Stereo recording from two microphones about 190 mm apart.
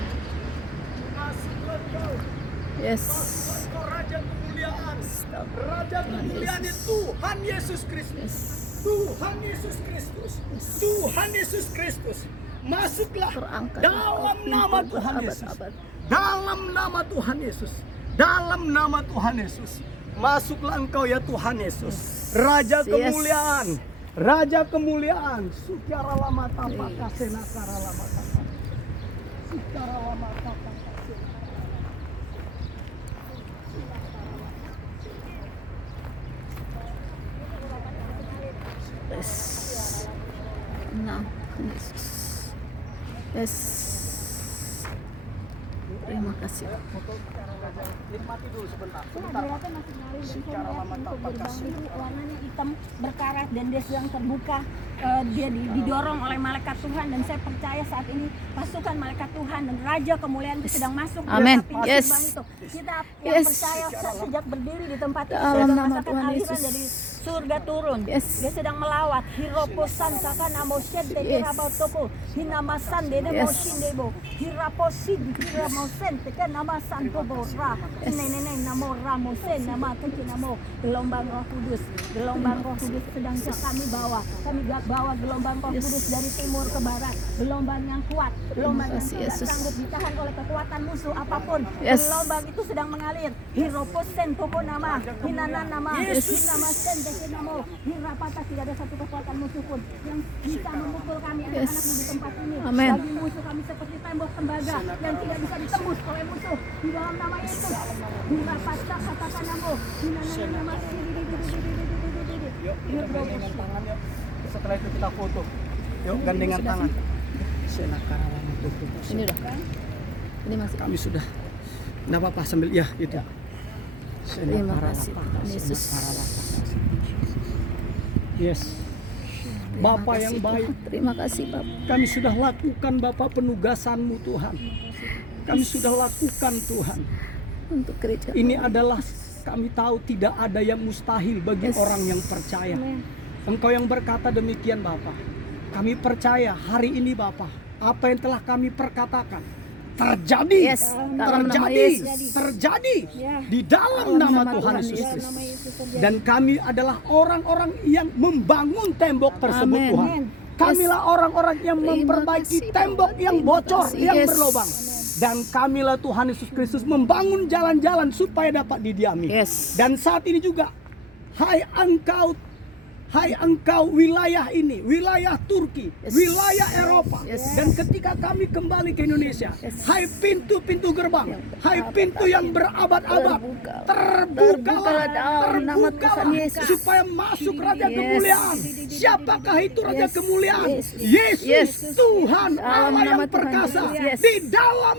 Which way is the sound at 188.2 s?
65° left (ahead or behind).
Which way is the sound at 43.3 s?
10° left (ahead or behind).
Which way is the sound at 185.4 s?
65° left (ahead or behind).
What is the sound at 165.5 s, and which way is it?
Speech, 10° left (ahead or behind).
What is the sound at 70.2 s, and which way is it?
Speech, 20° right (ahead or behind).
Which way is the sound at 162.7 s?
20° left (ahead or behind).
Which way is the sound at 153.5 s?
65° left (ahead or behind).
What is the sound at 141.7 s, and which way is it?
Speech, 80° left.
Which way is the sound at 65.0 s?
5° left (ahead or behind).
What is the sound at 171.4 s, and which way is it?
A woman's voice, 55° left (ahead or behind).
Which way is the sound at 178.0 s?
50° left (ahead or behind).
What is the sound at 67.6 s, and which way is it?
Snake, 5° left (ahead or behind).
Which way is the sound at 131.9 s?
60° left (ahead or behind).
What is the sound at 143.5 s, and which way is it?
A man's voice, 60° left (ahead or behind).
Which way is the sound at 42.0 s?
5° left (ahead or behind).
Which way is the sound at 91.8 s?
5° left (ahead or behind).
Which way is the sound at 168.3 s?
40° left (ahead or behind).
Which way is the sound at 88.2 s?
40° left (ahead or behind).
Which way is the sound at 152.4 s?
65° left (ahead or behind).